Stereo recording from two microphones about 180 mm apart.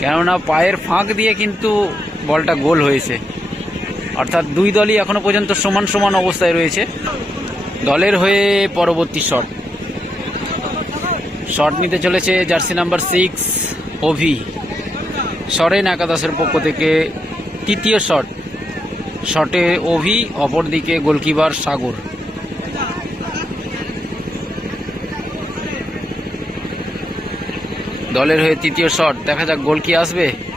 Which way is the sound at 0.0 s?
Centre (ahead or behind).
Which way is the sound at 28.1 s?
Centre (ahead or behind).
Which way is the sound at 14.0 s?
5° right (ahead or behind).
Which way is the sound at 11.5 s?
5° right (ahead or behind).